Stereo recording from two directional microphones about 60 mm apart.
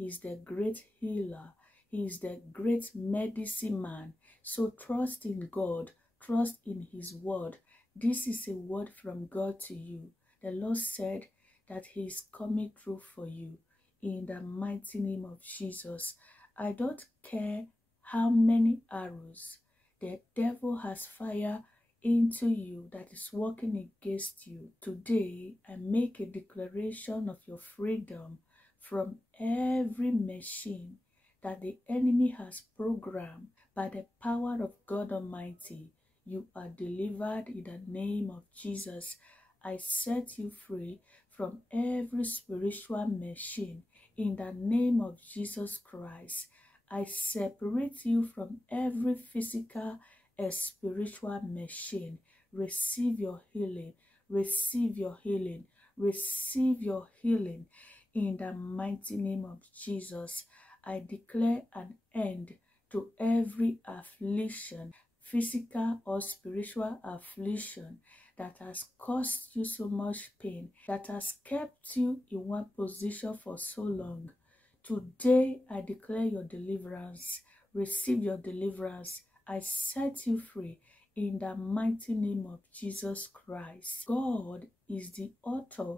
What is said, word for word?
He is the great healer. He is the great medicine man. So trust in God. Trust in his word. This is a word from God to you. The Lord said that he is coming through for you in the mighty name of Jesus. I don't care how many arrows the devil has fired into you that is working against you. Today, I make a declaration of your freedom from every machine that the enemy has programmed. By the power of God Almighty, you are delivered in the name of Jesus. I set you free from every spiritual machine in the name of Jesus Christ. I separate you from every physical and spiritual machine. Receive your healing. Receive your healing. Receive your healing in the mighty name of Jesus. I declare an end to every affliction, physical or spiritual affliction that has caused you so much pain, that has kept you in one position for so long. Today, I declare your deliverance. Receive your deliverance. I set you free in the mighty name of Jesus Christ. God is the author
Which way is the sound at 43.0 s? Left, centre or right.
Left.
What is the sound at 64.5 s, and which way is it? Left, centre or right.
Speech, left.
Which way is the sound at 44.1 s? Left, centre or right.
Left.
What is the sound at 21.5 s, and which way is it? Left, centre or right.
Speech, left.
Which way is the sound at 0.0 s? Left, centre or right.
Left.